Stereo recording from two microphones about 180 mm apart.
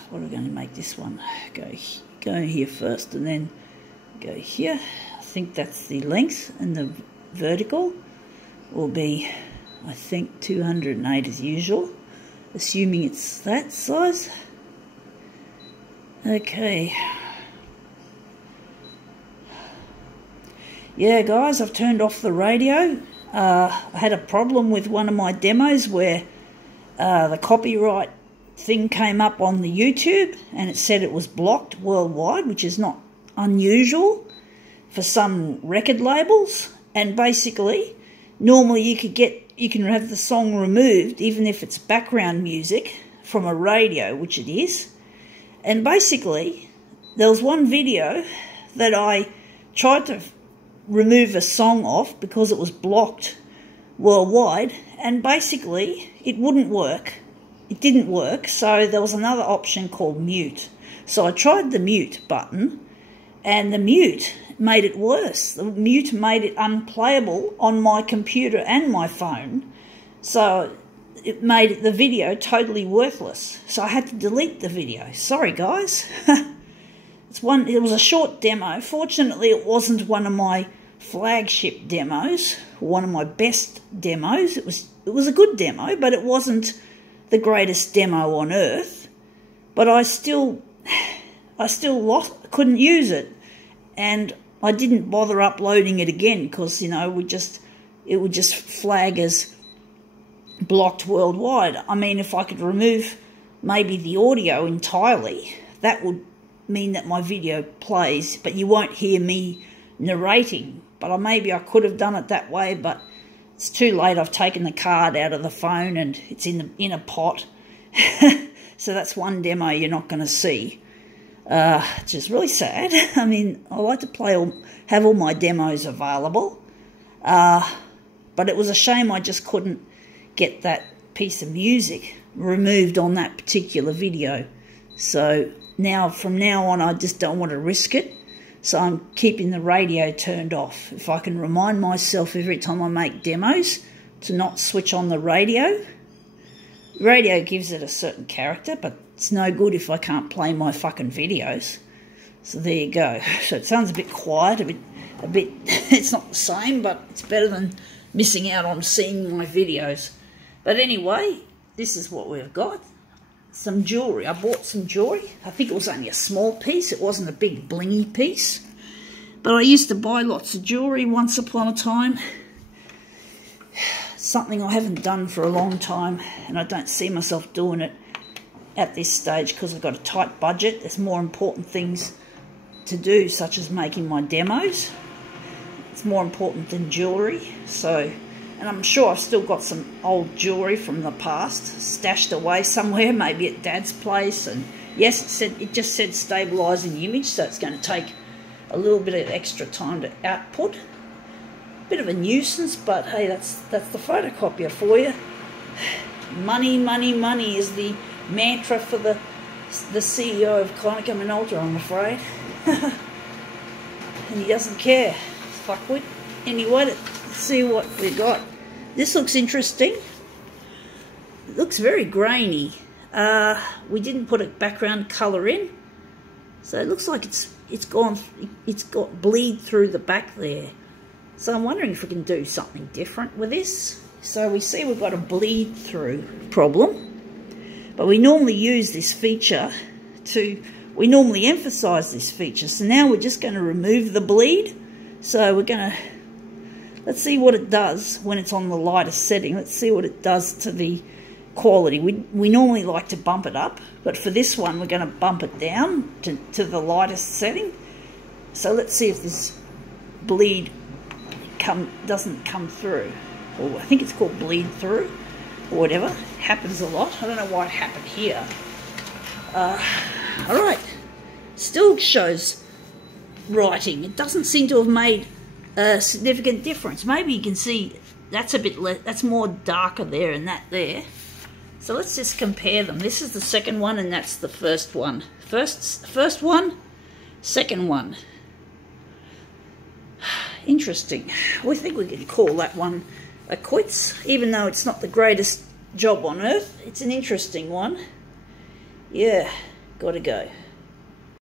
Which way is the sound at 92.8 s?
15° right (ahead or behind).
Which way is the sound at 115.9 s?
15° right (ahead or behind).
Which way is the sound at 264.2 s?
10° right (ahead or behind).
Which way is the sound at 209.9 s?
5° right (ahead or behind).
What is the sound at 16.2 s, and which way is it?
A woman's voice, 15° right (ahead or behind).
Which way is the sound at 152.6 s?
15° right (ahead or behind).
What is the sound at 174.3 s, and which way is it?
Speech, 15° right (ahead or behind).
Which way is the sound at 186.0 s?
15° right (ahead or behind).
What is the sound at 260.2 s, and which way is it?
A woman's voice, 15° right (ahead or behind).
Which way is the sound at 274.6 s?
25° right (ahead or behind).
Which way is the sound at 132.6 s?
15° right (ahead or behind).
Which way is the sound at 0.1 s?
15° right (ahead or behind).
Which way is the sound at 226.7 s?
15° right (ahead or behind).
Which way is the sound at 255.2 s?
10° right (ahead or behind).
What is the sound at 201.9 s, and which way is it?
Speech, 5° right (ahead or behind).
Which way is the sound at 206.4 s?
5° right (ahead or behind).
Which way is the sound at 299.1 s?
10° right (ahead or behind).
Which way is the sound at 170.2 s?
5° left (ahead or behind).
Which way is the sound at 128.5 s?
15° right (ahead or behind).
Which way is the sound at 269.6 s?
5° right (ahead or behind).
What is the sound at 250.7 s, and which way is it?
Speech, 15° right (ahead or behind).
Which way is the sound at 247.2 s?
15° right (ahead or behind).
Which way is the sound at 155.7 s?
25° right (ahead or behind).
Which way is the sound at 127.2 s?
20° right (ahead or behind).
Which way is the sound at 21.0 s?
15° right (ahead or behind).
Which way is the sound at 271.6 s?
25° right (ahead or behind).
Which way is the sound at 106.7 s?
15° right (ahead or behind).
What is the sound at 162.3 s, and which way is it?
Speech, 10° right (ahead or behind).